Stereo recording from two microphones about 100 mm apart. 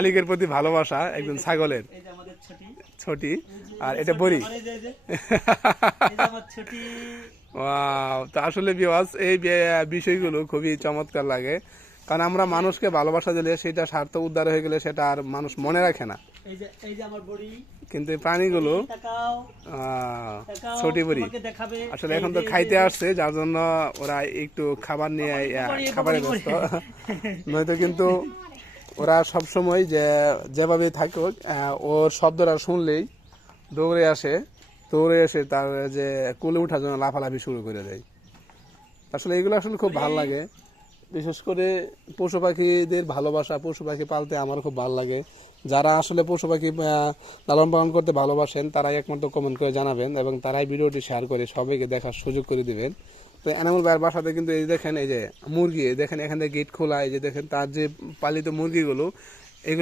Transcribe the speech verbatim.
মালিকের প্রতি ভালোবাসা একজন ছাগলের। ছোটি আর এটা বড়ি। তো আসলে ভিউয়ার্স এই বিষয়গুলো খুবই চমৎকার লাগে, কারণ আমরা মানুষকে ভালোবাসা দিলে সেটা স্বার্থ উদ্ধার হয়ে গেলে সেটা আর মানুষ মনে রাখে না। কিন্তু প্রাণীগুলো ছোটি বড়ি আসলে এখন তো খাইতে আসছে, যার জন্য ওরা একটু খাবার নিয়ে খাবারে ব্যস্ত, নয়তো কিন্তু ওরা সবসময় যে যেভাবে থাকুক ওর শব্দটা শুনলেই দৌড়ে আসে, দৌড়ে এসে তার যে কোলে ওঠার জন্য লাফালাফি শুরু করে দেয়। আসলে এগুলো আসলে খুব ভালো লাগে, বিশেষ করে পশু পাখিদের ভালোবাসা। পশু পাখি পালতে আমার খুব ভালো লাগে। যারা আসলে পশু পাখি লালন পালন করতে ভালোবাসেন তারাই একমাত্র কমেন্ট করে জানাবেন এবং তারাই ভিডিওটি শেয়ার করে সবাইকে দেখার সুযোগ করে দিবেন। তো অ্যানিমাল ভাইয়ের বাসাতে কিন্তু এই দেখেন, এই যে মুরগি দেখেন, এখান থেকে গেট খোলা, এই যে দেখেন তার যে পালিত মুরগিগুলো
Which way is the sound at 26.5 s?
25° left (ahead or behind).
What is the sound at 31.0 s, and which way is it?
Speech, 55° left (ahead or behind).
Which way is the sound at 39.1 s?
30° left (ahead or behind).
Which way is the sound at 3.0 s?
20° left (ahead or behind).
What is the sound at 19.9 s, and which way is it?
Speech, 25° left (ahead or behind).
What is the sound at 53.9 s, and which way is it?
Speech, 30° left (ahead or behind).